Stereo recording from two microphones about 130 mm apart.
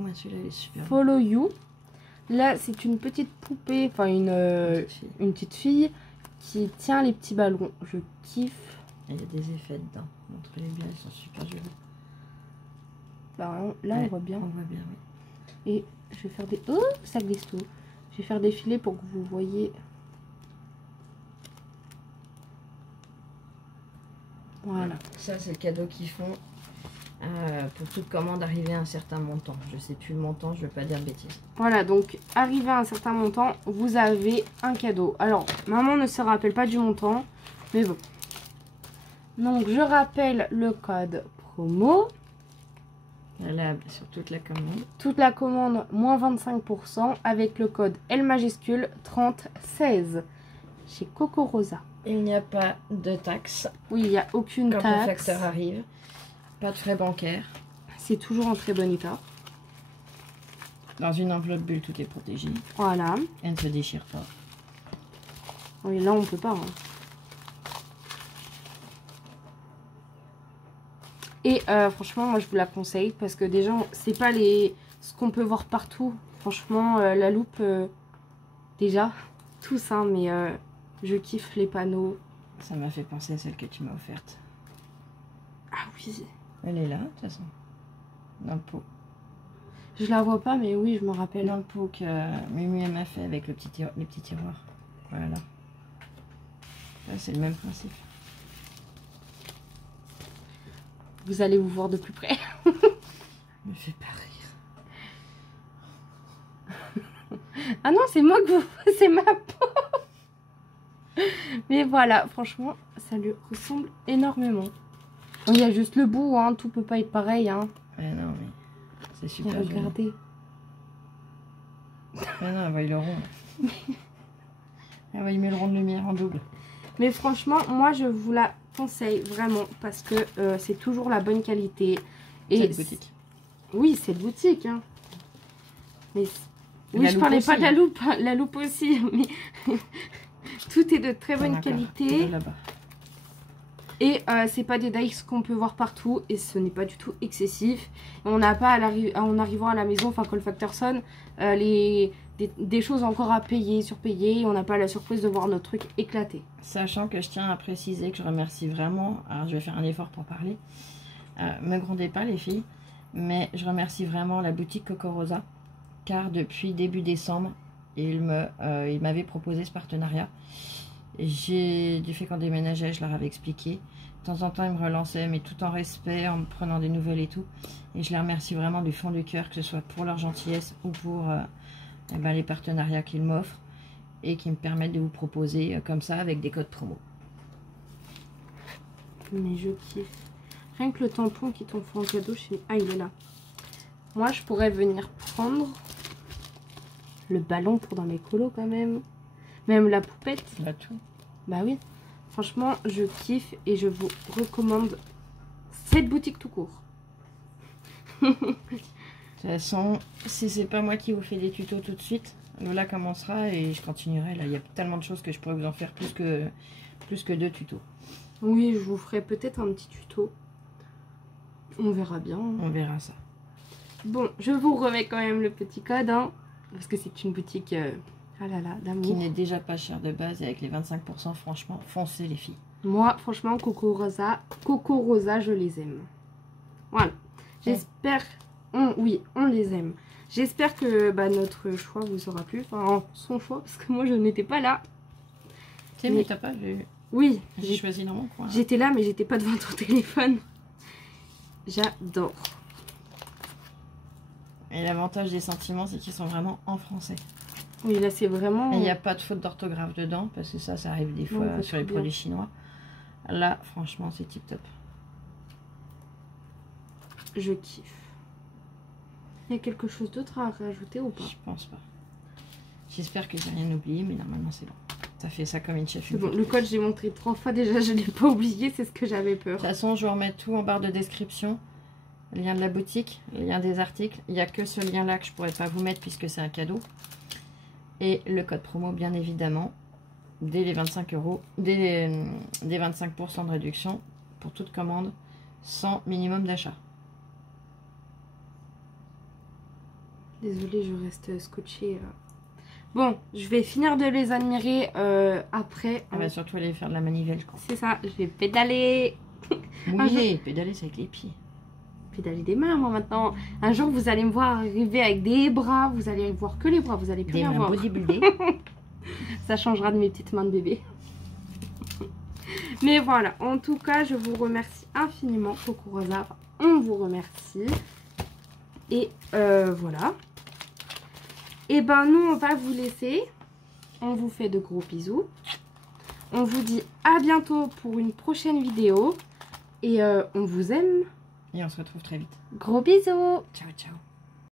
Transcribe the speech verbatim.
Moi, celui-là, il est super. Follow You. Là, c'est une petite poupée, enfin une, euh, une petite fille qui tient les petits ballons. Je kiffe. Il y a des effets dedans. Montrez-les bien, ils sont super jolis. Bah, là, ouais, on voit bien. On voit bien, oui. Et je vais faire des... Oh, ça glisse tout. Je vais faire défiler pour que vous voyez. Voilà. Ça, c'est le cadeau qu'ils font euh, pour toute commande arriver à un certain montant. Je sais plus le montant, je ne veux pas dire de bêtises. Voilà, donc arrivé à un certain montant, vous avez un cadeau. Alors, maman ne se rappelle pas du montant, mais bon. Donc, je rappelle le code promo. Valable sur toute la commande. Toute la commande, moins vingt-cinq pour cent avec le code L majuscule trente seize chez Coco Rosa. Il n'y a pas de taxe. Oui, il n'y a aucune taxe. Quand le facteur arrive. Pas de frais bancaires. C'est toujours en très bon état. Dans une enveloppe bulle, tout est protégé. Voilà. Elle ne se déchire pas. Oui, là, on ne peut pas. Hein. Et euh, franchement, moi, je vous la conseille. Parce que déjà, c'est pas les ce qu'on peut voir partout. Franchement, euh, la loupe, euh, déjà, tout ça, mais euh, je kiffe les panneaux. Ça m'a fait penser à celle que tu m'as offerte. Ah oui. Elle est là, de toute façon. Dans le pot. Je la vois pas, mais oui, je me rappelle. Dans le pot que Mimi m'a fait avec le petit les petits tiroirs. Voilà. C'est le même principe. Vous allez vous voir de plus près. Me fait pas rire. Ah non, c'est moi que vous... C'est ma peau. Mais voilà, franchement, ça lui ressemble énormément. Il y a juste le bout, hein, tout peut pas être pareil. Hein. Ouais, non, mais c'est super. Et regardez. Mais non, elle va y le rond. Elle va y mettre le rond de lumière en double. Mais franchement, moi je vous la conseille vraiment parce que euh, c'est toujours la bonne qualité. Et cette boutique. Oui, cette boutique. Hein. Mais oui, je parlais aussi, pas de la loupe, la loupe aussi. Mais tout est de très bonne qualité. Là-bas. Et euh, c'est pas des dice qu'on peut voir partout et ce n'est pas du tout excessif. Et on n'a pas à en arrivant à la maison, enfin quand le facteur sonne, euh, les, des, des choses encore à payer, surpayer. Et on n'a pas la surprise de voir notre truc éclater. Sachant que je tiens à préciser que je remercie vraiment, alors je vais faire un effort pour parler. Euh, me grondez pas les filles, mais je remercie vraiment la boutique Coco Rosa. Car depuis début décembre, il me, euh, il m'avait proposé ce partenariat. J'ai du fait qu'on déménageait, je leur avais expliqué. De temps en temps, ils me relançaient, mais tout en respect, en me prenant des nouvelles et tout. Et je les remercie vraiment du fond du cœur, que ce soit pour leur gentillesse ou pour euh, eh ben, les partenariats qu'ils m'offrent et qui me permettent de vous proposer euh, comme ça avec des codes promo. Mais je kiffe. Rien que le tampon qui t'en fait en cadeau chez... Ah, il est là. Moi, je pourrais venir prendre le ballon pour dans mes colos quand même. Même la poupette. Là, tout. Bah oui. Franchement, je kiffe et je vous recommande cette boutique tout court. De toute façon, si c'est pas moi qui vous fais des tutos tout de suite, Lola commencera et je continuerai. Là, il y a tellement de choses que je pourrais vous en faire plus que, plus que deux tutos. Oui, je vous ferai peut-être un petit tuto. On verra bien. On verra ça. Bon, je vous remets quand même le petit code, hein, parce que c'est une boutique euh, ah là là, d'amour. Qui n'est déjà pas chère de base et avec les vingt-cinq pour cent, franchement, foncez les filles. Moi, franchement, Coco Rosa, Coco Rosa, je les aime. Voilà. J'espère... On, oui, on les aime. J'espère que bah, notre choix vous aura plu. Enfin, son choix, parce que moi, je n'étais pas là. Tu sais, mais, mais t'as pas vu... Oui. J'ai choisi dans mon coin. J'étais là, mais j'étais pas devant ton téléphone. J'adore. Et l'avantage des sentiments, c'est qu'ils sont vraiment en français. Oui, là, c'est vraiment... Il n'y a pas de faute d'orthographe dedans, parce que ça, ça arrive des fois oui, sur les bien. produits chinois. Là, franchement, c'est tip top. Je kiffe. Il y a quelque chose d'autre à rajouter ou pas? Je pense pas. J'espère que j'ai rien oublié, mais normalement, c'est bon. Ça fait ça comme une chef. Bon, le code, j'ai montré trois fois déjà, je ne l'ai pas oublié, c'est ce que j'avais peur. De toute façon, je vous remets tout en barre de description. Le lien de la boutique, le lien des articles. Il n'y a que ce lien-là que je ne pourrais pas vous mettre puisque c'est un cadeau. Et le code promo, bien évidemment, dès les vingt-cinq euros, dès les, des vingt-cinq pour cent de réduction pour toute commande sans minimum d'achat. Désolée, je reste scotchée. Bon, je vais finir de les admirer euh, après. On va surtout aller faire de la manivelle. C'est ça, je vais pédaler. Oui, pédaler, c'est avec les pieds. Pédaler des mains, moi, maintenant. Un jour, vous allez me voir arriver avec des bras. Vous allez voir que les bras, vous allez plus rien voir. Des mains bodybuildées. Ça changera de mes petites mains de bébé. Mais voilà, en tout cas, je vous remercie infiniment, Coco Rosa. On vous remercie. Et euh, voilà. Et ben nous, on va vous laisser. On vous fait de gros bisous. On vous dit à bientôt pour une prochaine vidéo. Et euh, on vous aime. Et on se retrouve très vite. Gros bisous. Ciao, ciao.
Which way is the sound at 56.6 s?
90° right.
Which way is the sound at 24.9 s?
10° left (ahead or behind).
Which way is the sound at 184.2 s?
70° right (ahead or behind).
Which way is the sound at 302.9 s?
Centre (ahead or behind).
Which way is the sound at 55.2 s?
50° right (ahead or behind).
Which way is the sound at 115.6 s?
5° right (ahead or behind).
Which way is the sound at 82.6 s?
60° right (ahead or behind).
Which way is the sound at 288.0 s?
65° right (ahead or behind).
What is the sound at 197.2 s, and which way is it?
Speech, centre (ahead or behind).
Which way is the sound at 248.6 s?
5° left (ahead or behind).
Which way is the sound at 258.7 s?
70° right (ahead or behind).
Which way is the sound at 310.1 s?
60° right (ahead or behind).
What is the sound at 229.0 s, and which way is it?
Speech, 70° right (ahead or behind).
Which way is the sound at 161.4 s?
65° right (ahead or behind).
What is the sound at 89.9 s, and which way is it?
Speech, 5° left (ahead or behind).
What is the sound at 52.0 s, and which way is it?
Speech, 60° right (ahead or behind).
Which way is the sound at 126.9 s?
25° left (ahead or behind).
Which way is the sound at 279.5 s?
70° right (ahead or behind).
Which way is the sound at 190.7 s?
10° left (ahead or behind).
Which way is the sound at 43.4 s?
80° right.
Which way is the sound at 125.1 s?
55° right (ahead or behind).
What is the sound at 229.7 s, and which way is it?
Speech, 60° right (ahead or behind).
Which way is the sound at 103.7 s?
80° right.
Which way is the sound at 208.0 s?
Centre (ahead or behind).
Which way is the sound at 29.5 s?
90° right.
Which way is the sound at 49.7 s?
10° right (ahead or behind).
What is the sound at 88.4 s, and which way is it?
Speech, 65° right (ahead or behind).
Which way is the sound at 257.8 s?
5° left (ahead or behind).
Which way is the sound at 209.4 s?
60° right (ahead or behind).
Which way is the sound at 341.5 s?
75° right (ahead or behind).